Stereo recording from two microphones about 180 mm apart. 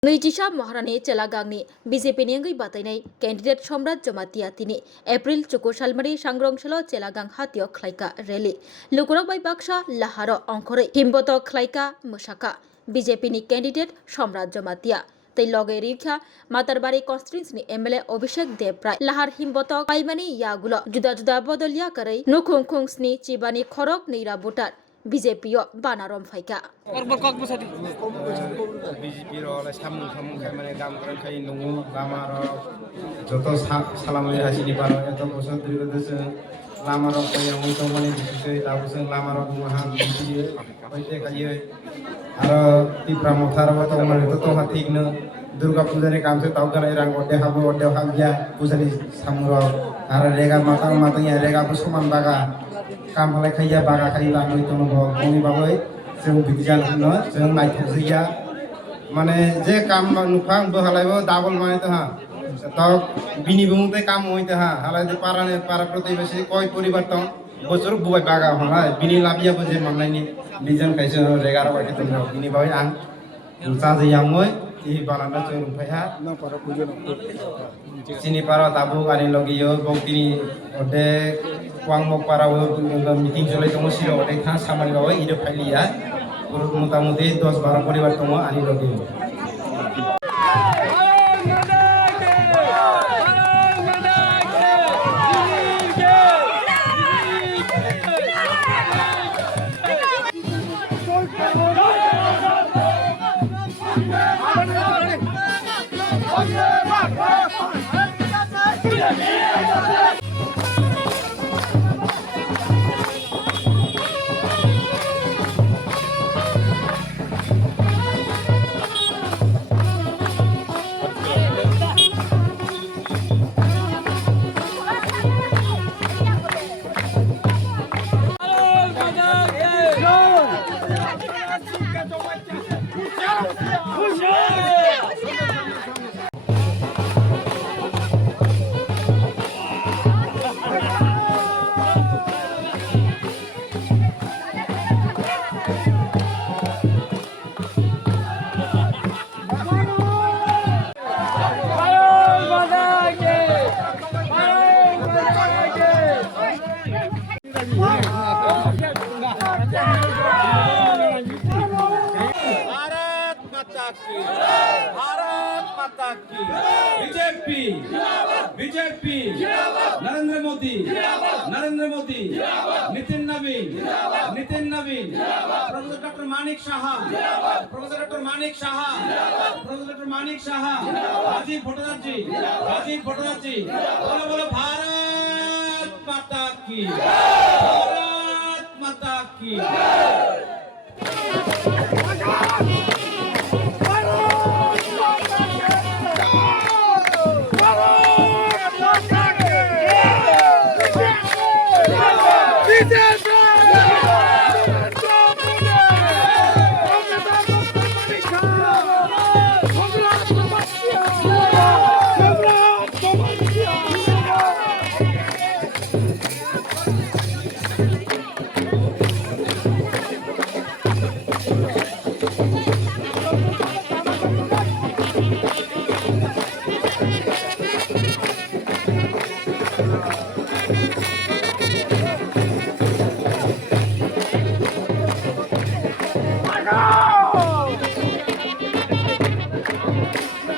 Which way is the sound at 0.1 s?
20° left (ahead or behind).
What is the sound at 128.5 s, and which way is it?
Music, 35° left (ahead or behind).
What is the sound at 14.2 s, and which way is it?
A woman's voice, 5° right (ahead or behind).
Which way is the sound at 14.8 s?
20° left (ahead or behind).